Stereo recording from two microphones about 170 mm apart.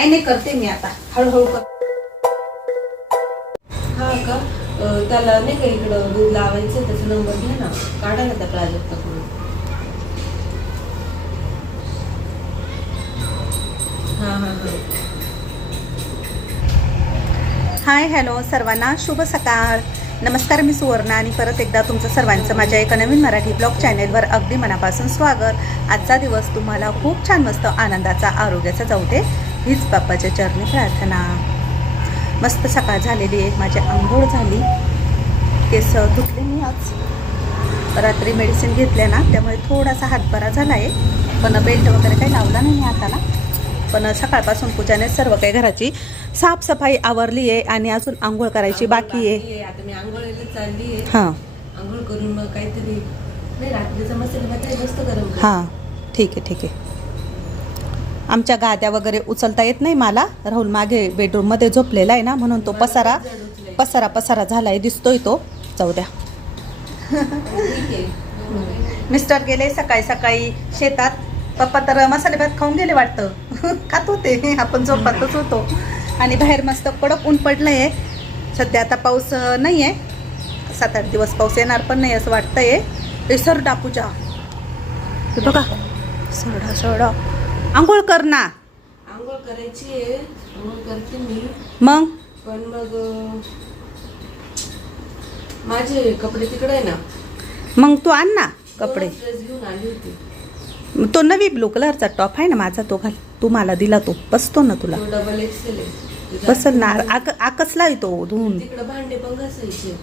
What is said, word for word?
नाही करते मी आता हळूहळू कर. हा का त्याला नाही का इकडं दूध लावायचं त्याचा नंबर घ्या ना, काढा ना त्या प्राजक्ताकडून. हा हा हा. हाय हॅलो सर्वांना शुभ सकाळ. नमस्कार, मी सुवर्णा आणि परत एकदा तुमचं सर्वांचं माझ्या एका नवीन मराठी ब्लॉग चॅनेलवर अगदी मनापासून स्वागत. आजचा दिवस तुम्हाला खूप छान मस्त आनंदाचा आरोग्याचा जाऊ दे हीच बाप्पाच्या चरणी प्रार्थना. मस्त सकाळ झालेली आहे, माझी आंघोळ झाली, केस धुतले मी. आज रात्री मेडिसिन घेतल्या ना त्यामुळे थोडासा हातबरा झाला आहे, पण बेल्ट वगैरे काही लावला नाही हाताला. पण सकाळपासून पूजाने सर्व काही घराची साफसफाई आवरली आहे आणि अजून आंघोळ करायची बाकी आहे. आता मी आंघोळीला चालली आहे. हां, आंघोळ करून मग काहीतरी नाही रात्रीचा मसाला काही मस्त गरम. हां ठीक आहे ठीक आहे. आमच्या गाद्या वगैरे उचलता येत नाही मला. राहुल मागे बेडरूममध्ये झोपलेला आहे ना, म्हणून तो पसारा पसारा पसारा झालाय दिसतोय तो. जाऊ द्या. मिस्टर गेले सकाळी सकाळी शेतात. पप्पा तर मसाले भात खाऊन गेले वाटतं. खात होते, आपण झोपातच होतो. आणि बाहेर मस्त कडक ऊन पडलंय सध्या. आता पाऊस नाही आहे, सात आठ दिवस पाऊस येणार पण नाही असं वाटतंय. हे सरडा पूजा बघा, सरडा सरडा. आंघोळ कर ना. आंघोळ करायची आहे, आंघोळ करते मी. मग पण मग माझे कपडे तिकडे आहे ना. मग तू आण ना कपडे. ड्रेस घेऊन आली होती. तो नवी ब्लू कलरचा टॉप आहे ना माझा, तो घाल. तू मला दिला तो बसतो ना तुला. डबल एक्सेल बसल ना. आकसला येतो धुवून. तिकडे भांडे पण घासायचे.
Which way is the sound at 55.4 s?
20° right (ahead or behind).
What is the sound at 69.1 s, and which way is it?
A woman's voice, centre (ahead or behind).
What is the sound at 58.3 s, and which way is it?
A woman's voice, 20° right (ahead or behind).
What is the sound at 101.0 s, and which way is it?
A woman's voice, centre (ahead or behind).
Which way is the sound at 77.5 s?
Centre (ahead or behind).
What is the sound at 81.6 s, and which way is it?
Speech, 15° left (ahead or behind).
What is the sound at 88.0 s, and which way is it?
A woman's voice, 10° right (ahead or behind).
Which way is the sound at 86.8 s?
5° right (ahead or behind).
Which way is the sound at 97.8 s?
10° right (ahead or behind).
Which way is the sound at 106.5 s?
10° right (ahead or behind).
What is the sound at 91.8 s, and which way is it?
A woman's voice, 10° right (ahead or behind).